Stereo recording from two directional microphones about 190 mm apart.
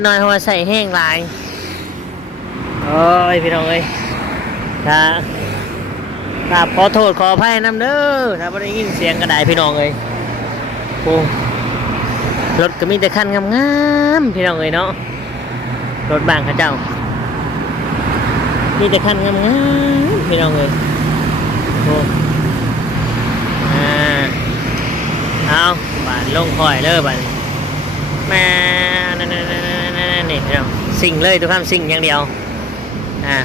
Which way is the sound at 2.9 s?
Centre (ahead or behind).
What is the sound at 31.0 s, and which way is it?
Speech, 15° right (ahead or behind).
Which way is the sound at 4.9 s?
20° right (ahead or behind).